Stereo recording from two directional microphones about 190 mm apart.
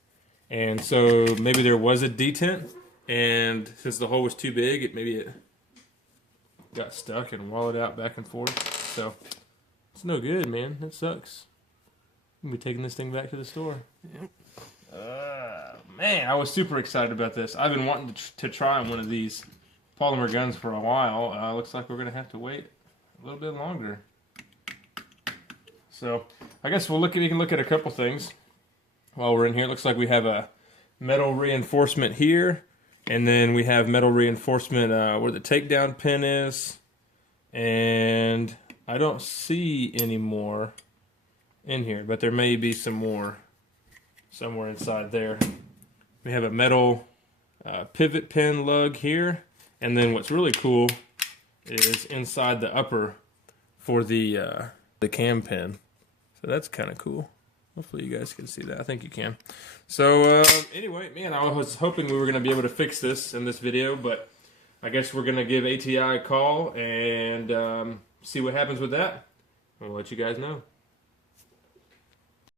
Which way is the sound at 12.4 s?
30° left (ahead or behind).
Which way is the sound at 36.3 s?
45° left (ahead or behind).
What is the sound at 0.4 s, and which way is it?
Speech, 35° left (ahead or behind).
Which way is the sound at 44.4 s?
35° left (ahead or behind).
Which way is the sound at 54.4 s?
65° left (ahead or behind).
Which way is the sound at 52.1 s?
40° left (ahead or behind).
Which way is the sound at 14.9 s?
20° left (ahead or behind).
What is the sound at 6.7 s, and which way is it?
Speech, 30° left (ahead or behind).